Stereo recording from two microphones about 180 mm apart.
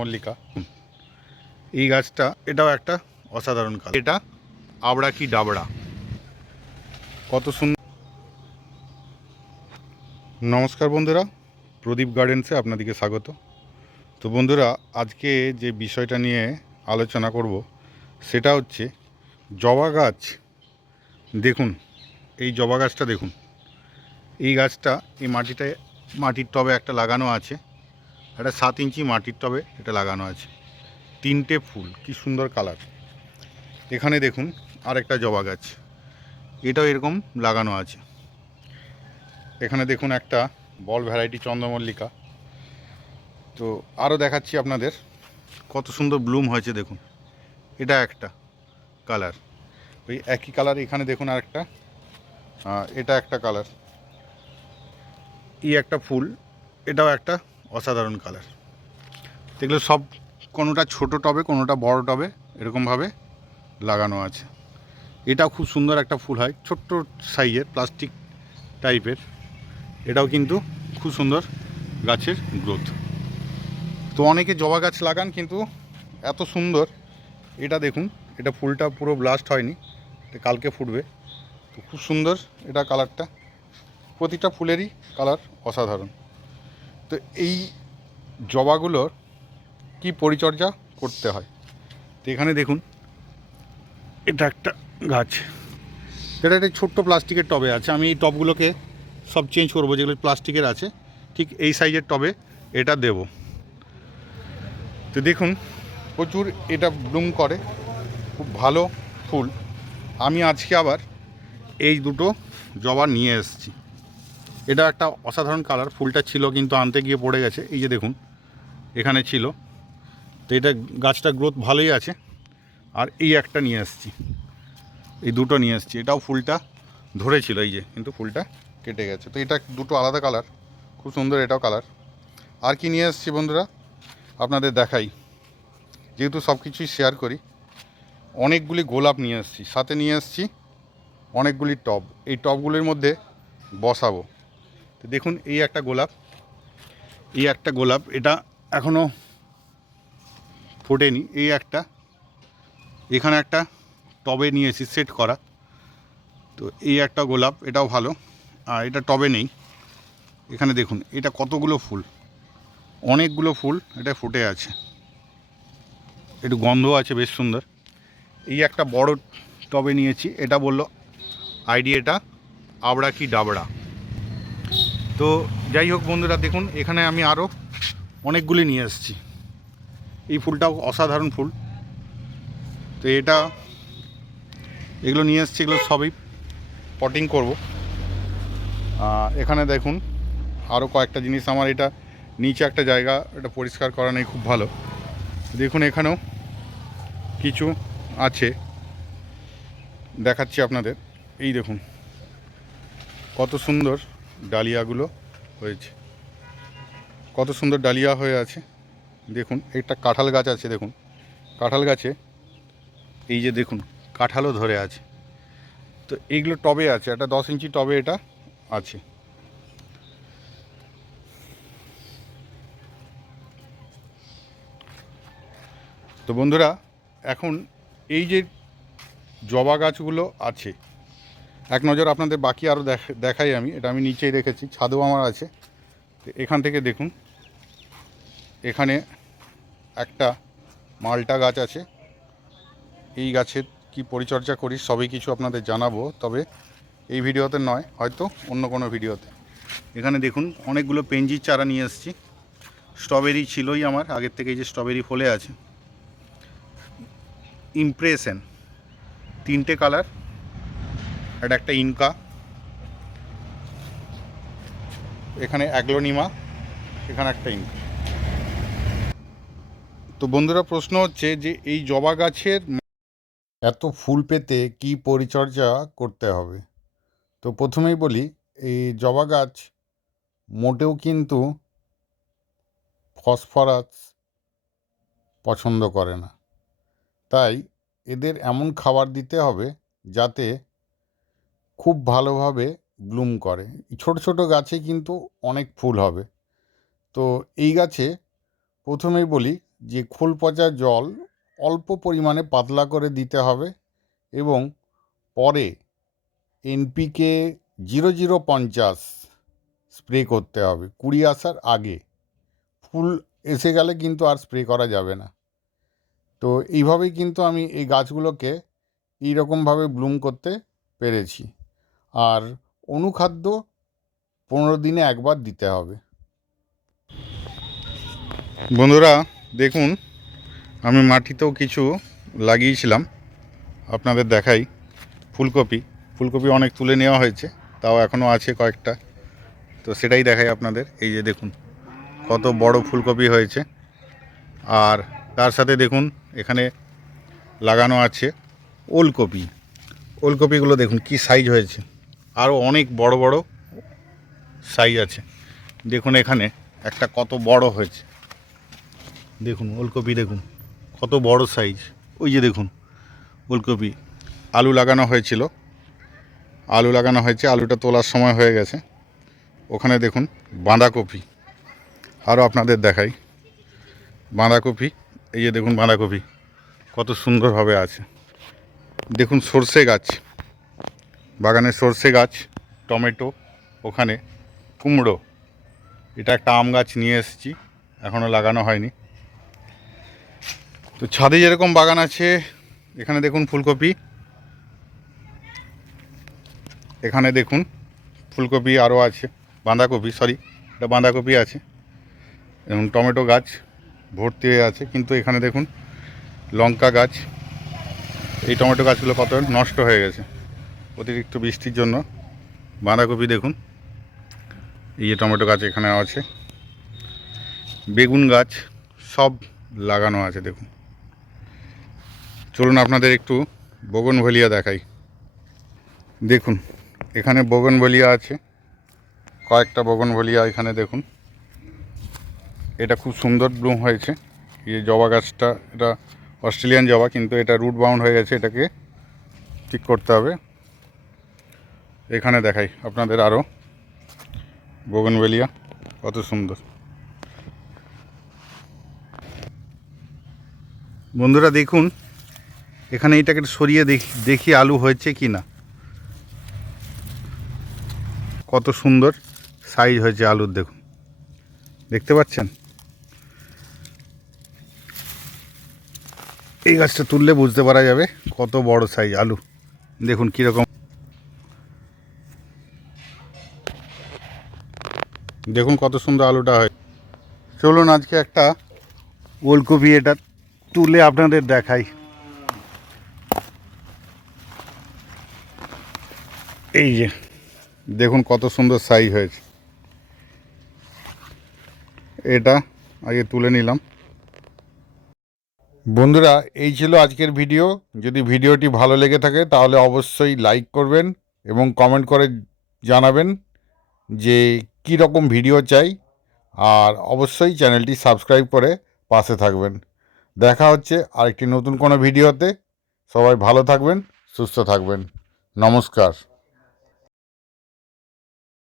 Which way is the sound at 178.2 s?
30° right (ahead or behind).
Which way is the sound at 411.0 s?
5° right (ahead or behind).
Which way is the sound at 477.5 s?
15° left (ahead or behind).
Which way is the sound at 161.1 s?
25° right (ahead or behind).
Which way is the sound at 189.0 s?
10° left (ahead or behind).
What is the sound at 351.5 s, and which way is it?
Speech, 25° left (ahead or behind).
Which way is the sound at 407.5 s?
50° right (ahead or behind).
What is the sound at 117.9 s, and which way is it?
A man's voice, 25° right (ahead or behind).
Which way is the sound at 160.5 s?
15° right (ahead or behind).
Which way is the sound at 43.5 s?
Centre (ahead or behind).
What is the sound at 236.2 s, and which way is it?
Speech, 10° right (ahead or behind).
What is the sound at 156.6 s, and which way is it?
Speech, 15° right (ahead or behind).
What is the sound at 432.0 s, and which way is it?
Walk, 30° right (ahead or behind).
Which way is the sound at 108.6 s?
Centre (ahead or behind).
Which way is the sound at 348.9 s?
15° left (ahead or behind).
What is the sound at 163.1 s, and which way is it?
Speech, 25° right (ahead or behind).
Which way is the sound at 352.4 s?
5° left (ahead or behind).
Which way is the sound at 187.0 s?
Centre (ahead or behind).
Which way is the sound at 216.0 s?
5° right (ahead or behind).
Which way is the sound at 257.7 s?
5° left (ahead or behind).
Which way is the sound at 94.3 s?
10° right (ahead or behind).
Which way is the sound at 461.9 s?
10° left (ahead or behind).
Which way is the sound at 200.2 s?
Centre (ahead or behind).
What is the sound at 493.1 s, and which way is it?
A man's voice, 15° left (ahead or behind).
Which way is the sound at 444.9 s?
Centre (ahead or behind).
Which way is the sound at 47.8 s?
Centre (ahead or behind).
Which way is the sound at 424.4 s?
Centre (ahead or behind).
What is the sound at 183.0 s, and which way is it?
Speech, 10° right (ahead or behind).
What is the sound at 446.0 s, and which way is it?
Speech, 15° left (ahead or behind).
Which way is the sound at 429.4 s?
5° left (ahead or behind).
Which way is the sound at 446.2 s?
10° right (ahead or behind).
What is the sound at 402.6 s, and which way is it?
Speech, 5° right (ahead or behind).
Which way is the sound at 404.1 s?
20° right (ahead or behind).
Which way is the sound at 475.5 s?
30° left (ahead or behind).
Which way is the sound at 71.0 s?
10° right (ahead or behind).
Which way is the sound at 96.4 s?
25° right (ahead or behind).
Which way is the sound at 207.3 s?
Centre (ahead or behind).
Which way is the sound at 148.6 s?
25° right (ahead or behind).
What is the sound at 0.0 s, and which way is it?
Speech, 5° right (ahead or behind).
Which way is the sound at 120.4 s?
30° right (ahead or behind).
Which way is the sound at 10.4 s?
5° left (ahead or behind).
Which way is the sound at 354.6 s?
Centre (ahead or behind).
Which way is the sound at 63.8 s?
25° right (ahead or behind).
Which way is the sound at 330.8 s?
5° left (ahead or behind).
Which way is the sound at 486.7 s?
10° left (ahead or behind).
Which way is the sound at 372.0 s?
15° right (ahead or behind).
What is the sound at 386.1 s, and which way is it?
Speech, 5° left (ahead or behind).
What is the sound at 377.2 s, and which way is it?
Speech, 15° right (ahead or behind).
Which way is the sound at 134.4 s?
10° right (ahead or behind).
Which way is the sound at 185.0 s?
20° right (ahead or behind).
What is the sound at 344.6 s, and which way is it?
Speech, 5° left (ahead or behind).